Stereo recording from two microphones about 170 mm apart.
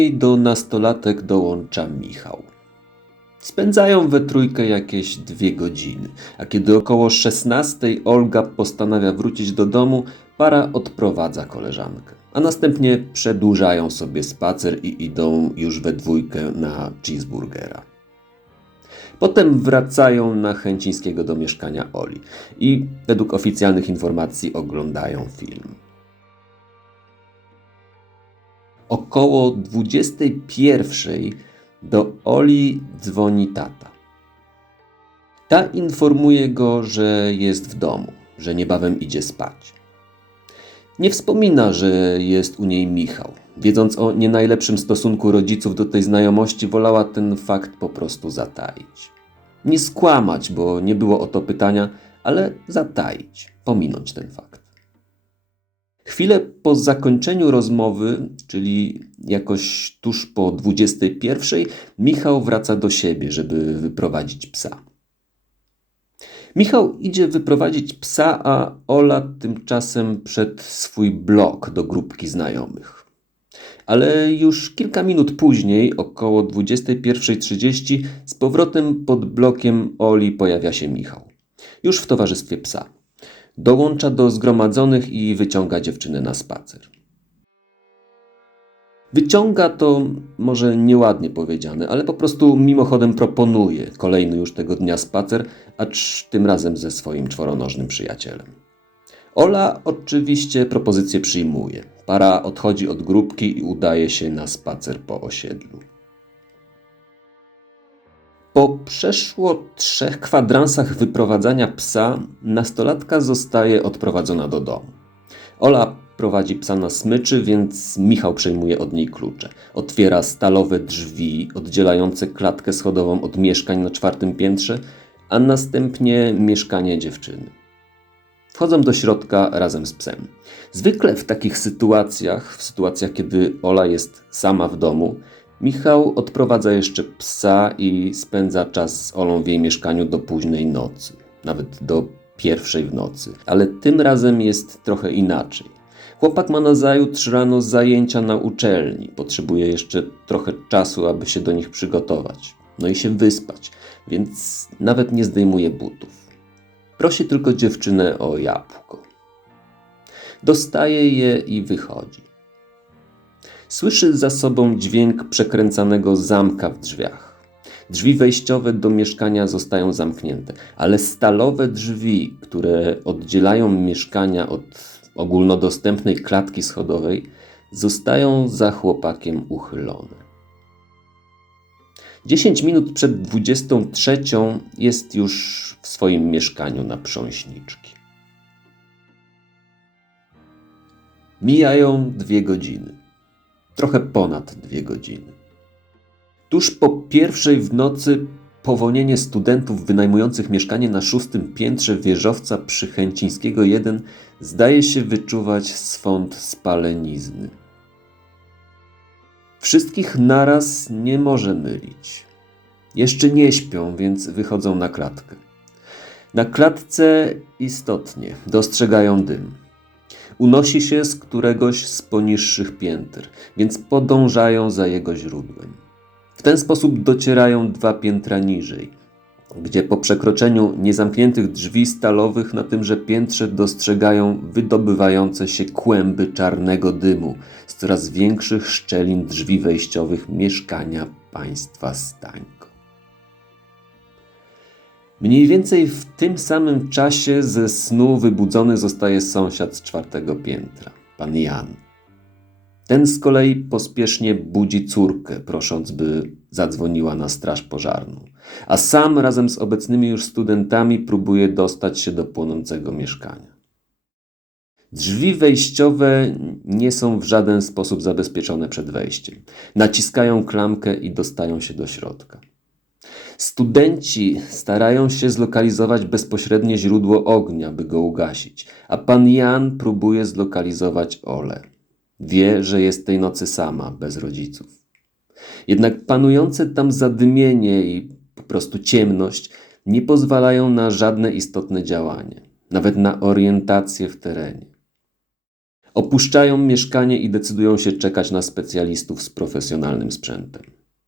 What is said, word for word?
I do nastolatek dołącza Michał. Spędzają we trójkę jakieś dwie godziny, a kiedy około szesnastej Olga postanawia wrócić do domu, para odprowadza koleżankę. A następnie przedłużają sobie spacer i idą już we dwójkę na cheeseburgera. Potem wracają na Chęcińskiego do mieszkania Oli i według oficjalnych informacji oglądają film. Około dwudziestej pierwszej do Oli dzwoni tata. Ta informuje go, że jest w domu, że niebawem idzie spać. Nie wspomina, że jest u niej Michał. Wiedząc o nie najlepszym stosunku rodziców do tej znajomości, wolała ten fakt po prostu zataić. Nie skłamać, bo nie było o to pytania, ale zataić, pominąć ten fakt. Chwilę po zakończeniu rozmowy, czyli jakoś tuż po dwudziestej pierwszej, Michał wraca do siebie, żeby wyprowadzić psa. Michał idzie wyprowadzić psa, a Ola tymczasem przed swój blok do grupki znajomych. Ale już kilka minut później, około dwudziestej pierwszej trzydzieści, z powrotem pod blokiem Oli pojawia się Michał. Już w towarzystwie psa. Dołącza do zgromadzonych i wyciąga dziewczynę na spacer. Wyciąga to może nieładnie powiedziane, ale po prostu mimochodem proponuje kolejny już tego dnia spacer, acz tym razem ze swoim czworonożnym przyjacielem. Ola oczywiście propozycję przyjmuje. Para odchodzi od grupki i udaje się na spacer po osiedlu. Po przeszło trzech kwadransach wyprowadzania psa nastolatka zostaje odprowadzona do domu. Ola prowadzi psa na smyczy, więc Michał przejmuje od niej klucze. Otwiera stalowe drzwi oddzielające klatkę schodową od mieszkań na czwartym piętrze, a następnie mieszkanie dziewczyny. Wchodzą do środka razem z psem. Zwykle w takich sytuacjach, w sytuacjach kiedy Ola jest sama w domu, Michał odprowadza jeszcze psa i spędza czas z Olą w jej mieszkaniu do późnej nocy, nawet do pierwszej w nocy. Ale tym razem jest trochę inaczej. Chłopak ma nazajutrz rano zajęcia na uczelni, potrzebuje jeszcze trochę czasu, aby się do nich przygotować, no i się wyspać, więc nawet nie zdejmuje butów. Prosi tylko dziewczynę o jabłko. Dostaje je i wychodzi. Słyszy za sobą dźwięk przekręcanego zamka w drzwiach. Drzwi wejściowe do mieszkania zostają zamknięte, ale stalowe drzwi, które oddzielają mieszkania od ogólnodostępnej klatki schodowej, zostają za chłopakiem uchylone. Dziesięć minut przed dwudziestą trzecią jest już w swoim mieszkaniu na Prząśniczki. Mijają dwie godziny. Trochę ponad dwie godziny. Tuż po pierwszej w nocy powolnienie studentów wynajmujących mieszkanie na szóstym piętrze wieżowca przy Chęcińskiego jeden zdaje się wyczuwać swąd spalenizny. Wszystkich naraz nie może mylić. Jeszcze nie śpią, więc wychodzą na klatkę. Na klatce istotnie dostrzegają dym. Unosi się z któregoś z poniższych pięter, więc podążają za jego źródłem. W ten sposób docierają dwa piętra niżej, gdzie po przekroczeniu niezamkniętych drzwi stalowych na tymże piętrze dostrzegają wydobywające się kłęby czarnego dymu z coraz większych szczelin drzwi wejściowych mieszkania państwa Stańko. Mniej więcej w tym samym czasie ze snu wybudzony zostaje sąsiad z czwartego piętra, pan Jan. Ten z kolei pospiesznie budzi córkę, prosząc, by zadzwoniła na straż pożarną, a sam razem z obecnymi już studentami próbuje dostać się do płonącego mieszkania. Drzwi wejściowe nie są w żaden sposób zabezpieczone przed wejściem. Naciskają klamkę i dostają się do środka. Studenci starają się zlokalizować bezpośrednie źródło ognia, by go ugasić, a pan Jan próbuje zlokalizować Olę. Wie, że jest tej nocy sama, bez rodziców. Jednak panujące tam zadymienie i po prostu ciemność nie pozwalają na żadne istotne działanie, nawet na orientację w terenie. Opuszczają mieszkanie i decydują się czekać na specjalistów z profesjonalnym sprzętem.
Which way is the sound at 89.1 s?
25° right (ahead or behind).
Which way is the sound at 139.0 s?
25° right (ahead or behind).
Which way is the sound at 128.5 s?
20° right (ahead or behind).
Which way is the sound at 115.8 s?
25° right (ahead or behind).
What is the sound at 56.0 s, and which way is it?
Speech, 20° right (ahead or behind).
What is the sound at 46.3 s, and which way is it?
Speech, 20° right (ahead or behind).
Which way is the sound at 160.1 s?
25° right (ahead or behind).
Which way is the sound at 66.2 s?
25° right (ahead or behind).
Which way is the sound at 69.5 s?
20° right (ahead or behind).